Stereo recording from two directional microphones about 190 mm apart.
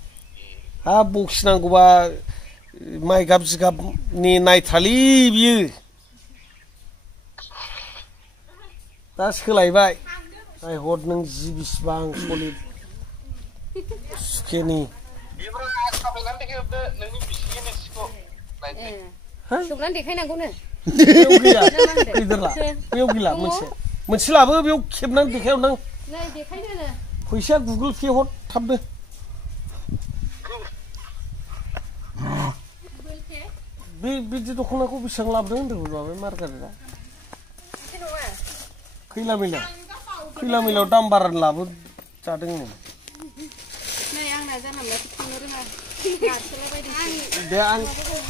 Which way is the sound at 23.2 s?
5° left (ahead or behind).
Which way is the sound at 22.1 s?
15° right (ahead or behind).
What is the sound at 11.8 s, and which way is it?
Speech, 15° right (ahead or behind).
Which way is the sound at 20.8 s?
20° right (ahead or behind).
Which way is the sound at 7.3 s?
10° left (ahead or behind).